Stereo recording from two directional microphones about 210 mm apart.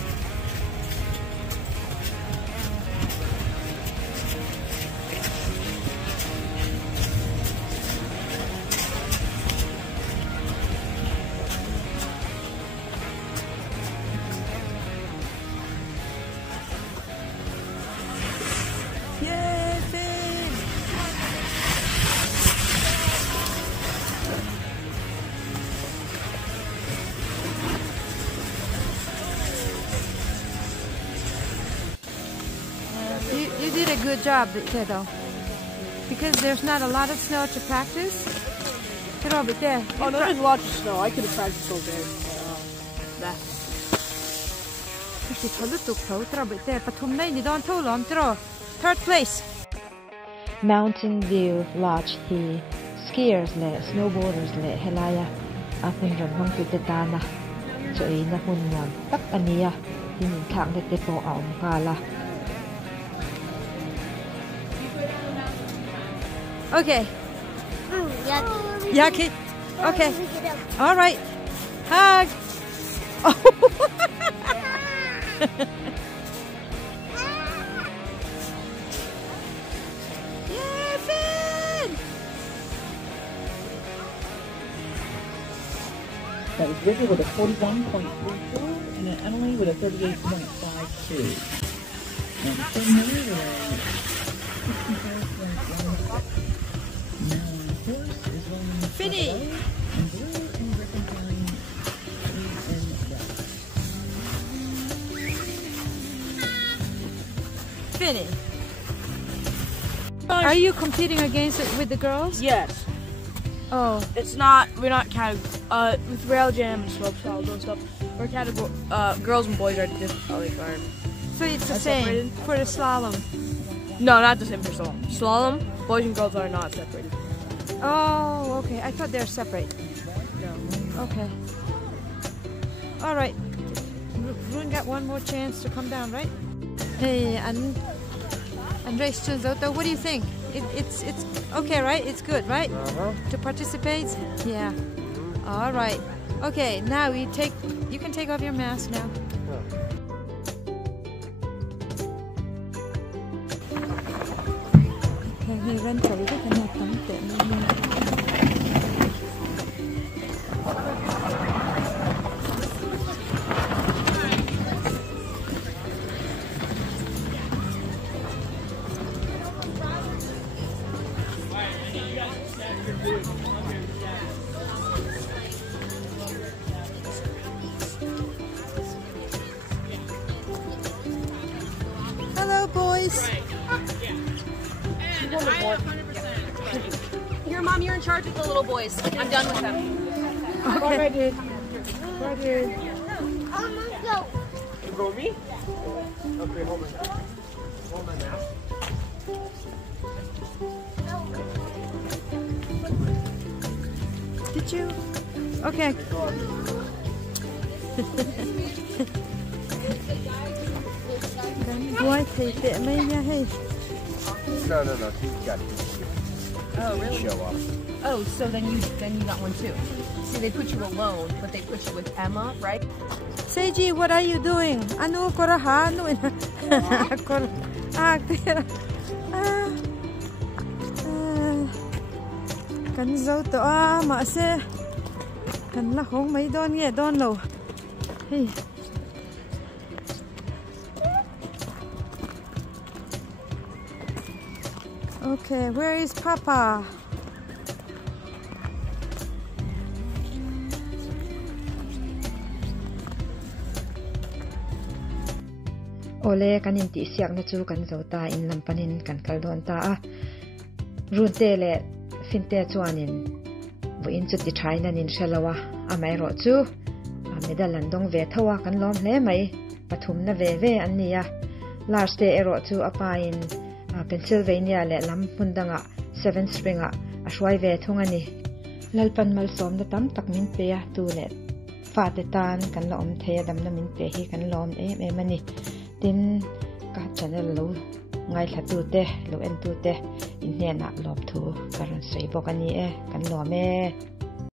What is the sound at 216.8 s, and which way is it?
Speech, 5° left (ahead or behind).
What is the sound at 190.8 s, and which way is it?
Speech, 5° left (ahead or behind).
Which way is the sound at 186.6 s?
Centre (ahead or behind).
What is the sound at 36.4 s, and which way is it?
Speech, 10° right (ahead or behind).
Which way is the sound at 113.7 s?
Centre (ahead or behind).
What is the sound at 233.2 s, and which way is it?
Music, 15° left (ahead or behind).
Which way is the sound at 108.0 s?
10° right (ahead or behind).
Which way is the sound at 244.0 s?
Centre (ahead or behind).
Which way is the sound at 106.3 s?
55° right (ahead or behind).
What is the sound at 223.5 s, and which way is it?
Speech, 10° left (ahead or behind).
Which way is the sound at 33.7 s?
5° right (ahead or behind).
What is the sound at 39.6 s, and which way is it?
Speech, 10° right (ahead or behind).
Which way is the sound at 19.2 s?
10° left (ahead or behind).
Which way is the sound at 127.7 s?
5° left (ahead or behind).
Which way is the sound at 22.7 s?
Centre (ahead or behind).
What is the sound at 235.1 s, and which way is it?
Speech, 10° left (ahead or behind).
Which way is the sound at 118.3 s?
Centre (ahead or behind).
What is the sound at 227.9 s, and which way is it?
Music, 5° left (ahead or behind).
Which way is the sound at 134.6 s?
Centre (ahead or behind).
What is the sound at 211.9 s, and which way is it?
Speech, 10° left (ahead or behind).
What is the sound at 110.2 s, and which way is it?
Speech, 5° left (ahead or behind).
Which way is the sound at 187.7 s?
Centre (ahead or behind).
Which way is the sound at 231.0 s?
15° left (ahead or behind).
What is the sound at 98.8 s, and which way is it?
Music, centre (ahead or behind).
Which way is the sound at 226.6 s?
10° left (ahead or behind).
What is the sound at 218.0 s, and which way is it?
Speech, 5° right (ahead or behind).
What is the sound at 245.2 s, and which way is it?
Speech, 15° left (ahead or behind).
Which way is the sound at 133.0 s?
Centre (ahead or behind).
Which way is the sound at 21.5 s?
Centre (ahead or behind).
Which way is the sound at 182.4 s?
15° left (ahead or behind).